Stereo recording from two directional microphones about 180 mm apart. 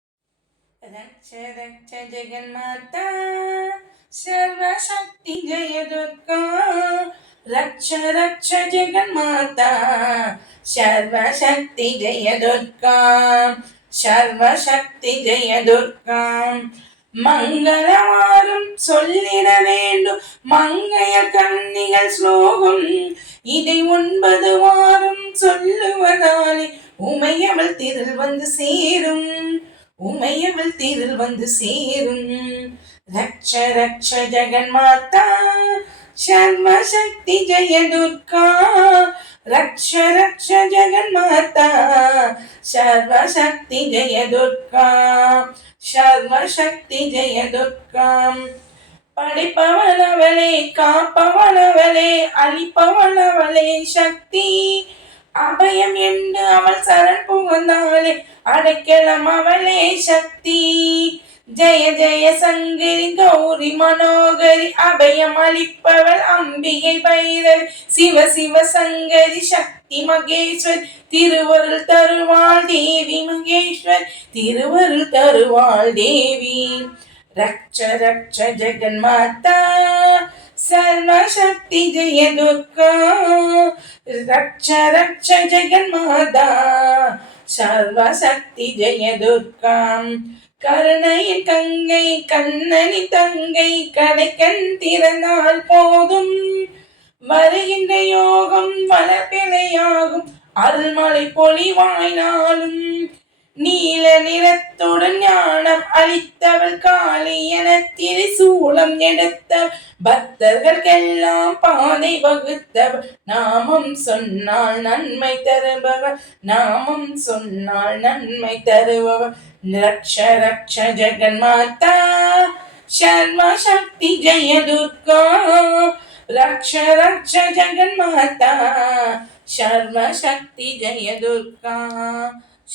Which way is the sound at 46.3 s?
35° right (ahead or behind).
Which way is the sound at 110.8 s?
35° right (ahead or behind).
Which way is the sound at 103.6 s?
35° right (ahead or behind).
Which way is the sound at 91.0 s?
35° right (ahead or behind).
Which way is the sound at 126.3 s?
35° right (ahead or behind).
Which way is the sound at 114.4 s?
30° right (ahead or behind).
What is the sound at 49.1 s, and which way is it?
Child singing, 35° right (ahead or behind).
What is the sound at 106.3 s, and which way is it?
Child singing, 35° right (ahead or behind).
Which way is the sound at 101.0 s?
35° right (ahead or behind).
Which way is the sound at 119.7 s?
35° right (ahead or behind).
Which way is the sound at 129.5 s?
30° right (ahead or behind).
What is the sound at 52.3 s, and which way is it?
Child singing, 35° right (ahead or behind).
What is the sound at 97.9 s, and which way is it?
Child singing, 35° right (ahead or behind).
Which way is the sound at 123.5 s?
35° right (ahead or behind).